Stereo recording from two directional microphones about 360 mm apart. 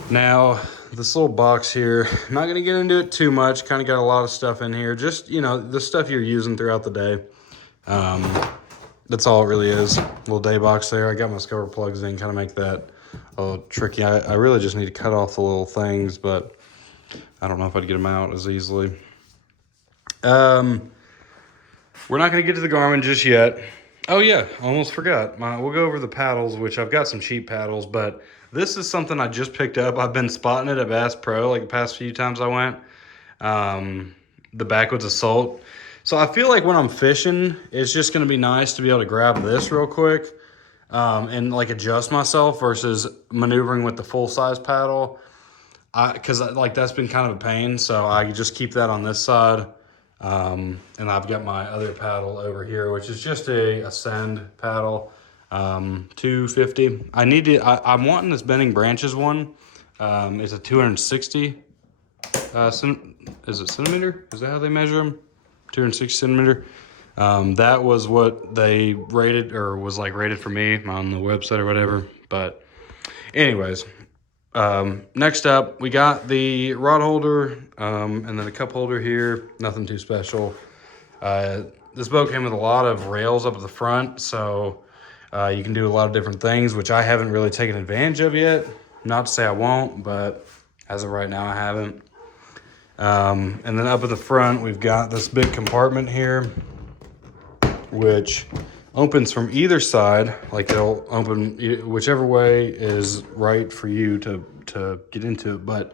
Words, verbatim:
Now, this little box here, I'm not gonna get into it too much, kind of got a lot of stuff in here, just, you know, the stuff you're using throughout the day. Um, that's all it really is. Little day box there. I got my scupper plugs in, kind of make that a little tricky. I, I really just need to cut off the little things, but I don't know if I'd get them out as easily. Um, we're not gonna get to the Garmin just yet. Oh yeah, almost forgot. My, we'll go over the paddles, which I've got some cheap paddles, but this is something I just picked up. I've been spotting it at Bass Pro like the past few times I went. Um, the Backwoods Assault. So I feel like when I'm fishing, it's just going to be nice to be able to grab this real quick um, and like adjust myself versus maneuvering with the full-size paddle. Because like that's been kind of a pain, so I just keep that on this side. Um, and I've got my other paddle over here, which is just a Ascend paddle. Um, two fifty. I need to, I, I'm wanting this Bending Branches one. Um, it's a two hundred sixty, uh, is it centimeter? Is that how they measure them? two hundred sixty centimeter. Um, that was what they rated, or was like rated for me on the website or whatever. But anyways, um, next up, we got the rod holder, um, and then a cup holder here. Nothing too special. Uh, this boat came with a lot of rails up at the front, so Uh, you can do a lot of different things, which I haven't really taken advantage of yet. Not to say I won't, but as of right now, I haven't. Um, and then up at the front, we've got this big compartment here, which opens from either side. Like it'll open whichever way is right for you to, to get into it. But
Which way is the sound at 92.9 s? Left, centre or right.
Centre.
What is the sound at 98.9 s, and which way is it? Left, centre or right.
Speech, centre.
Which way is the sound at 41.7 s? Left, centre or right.
Centre.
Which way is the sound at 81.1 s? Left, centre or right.
Centre.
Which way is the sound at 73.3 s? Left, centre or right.
Centre.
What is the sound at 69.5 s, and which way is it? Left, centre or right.
Speech, centre.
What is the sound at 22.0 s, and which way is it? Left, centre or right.
A man's voice, centre.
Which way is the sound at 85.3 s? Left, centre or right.
Centre.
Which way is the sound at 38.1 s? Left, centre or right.
Left.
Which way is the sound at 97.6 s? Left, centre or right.
Centre.